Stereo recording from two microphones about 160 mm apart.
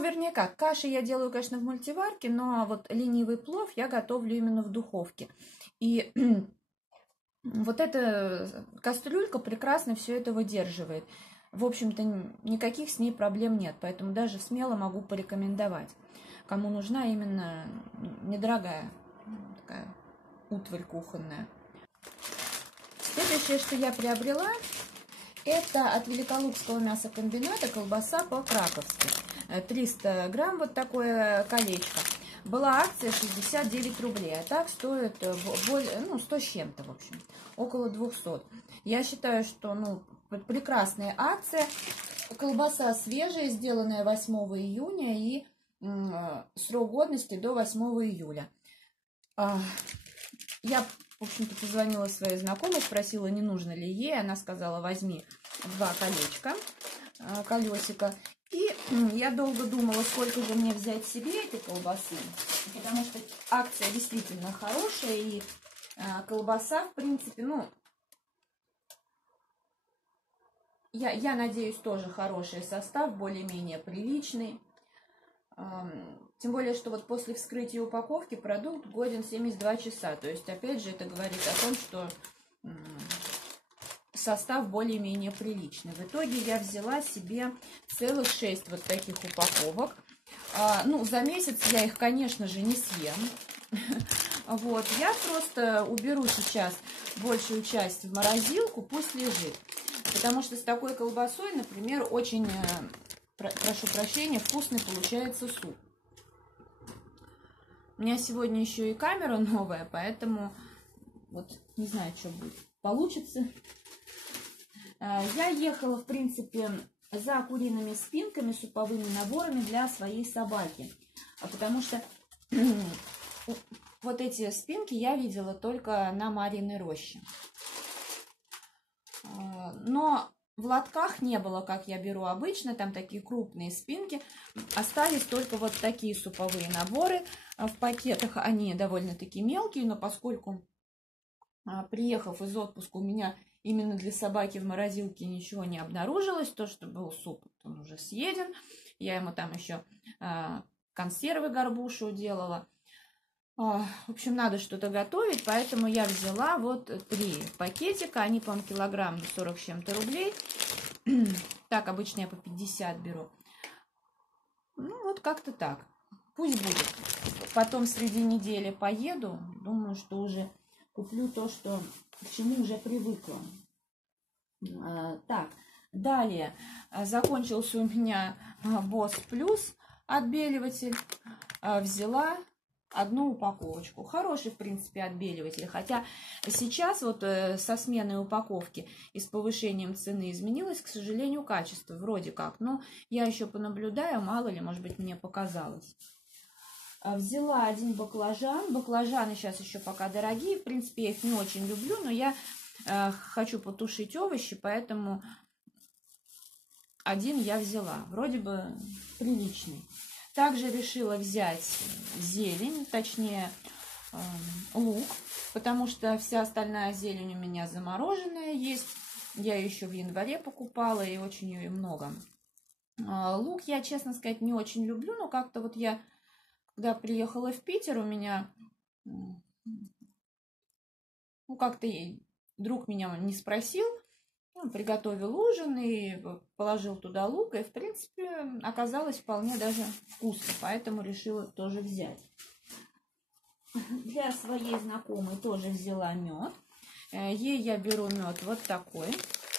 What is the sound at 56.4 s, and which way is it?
Speech, 10° right (ahead or behind).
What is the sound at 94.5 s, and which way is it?
Speech, centre (ahead or behind).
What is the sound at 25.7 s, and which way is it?
Speech, 30° right (ahead or behind).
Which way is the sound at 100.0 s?
10° right (ahead or behind).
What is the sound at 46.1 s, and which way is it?
Speech, 30° right (ahead or behind).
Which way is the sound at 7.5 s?
10° right (ahead or behind).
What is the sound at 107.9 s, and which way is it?
Speech, centre (ahead or behind).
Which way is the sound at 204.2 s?
Centre (ahead or behind).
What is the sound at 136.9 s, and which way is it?
Speech, 10° left (ahead or behind).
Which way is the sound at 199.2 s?
Centre (ahead or behind).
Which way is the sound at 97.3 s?
5° right (ahead or behind).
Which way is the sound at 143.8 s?
Centre (ahead or behind).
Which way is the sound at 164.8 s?
10° right (ahead or behind).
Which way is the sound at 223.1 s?
Centre (ahead or behind).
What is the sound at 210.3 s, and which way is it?
A woman's voice, centre (ahead or behind).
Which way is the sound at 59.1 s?
15° right (ahead or behind).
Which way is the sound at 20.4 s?
Centre (ahead or behind).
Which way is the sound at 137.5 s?
5° right (ahead or behind).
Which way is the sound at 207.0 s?
5° right (ahead or behind).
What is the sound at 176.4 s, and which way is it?
Speech, centre (ahead or behind).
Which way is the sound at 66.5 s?
10° right (ahead or behind).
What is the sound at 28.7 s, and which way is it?
Speech, 5° right (ahead or behind).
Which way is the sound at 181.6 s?
Centre (ahead or behind).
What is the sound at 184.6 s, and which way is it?
Speech, centre (ahead or behind).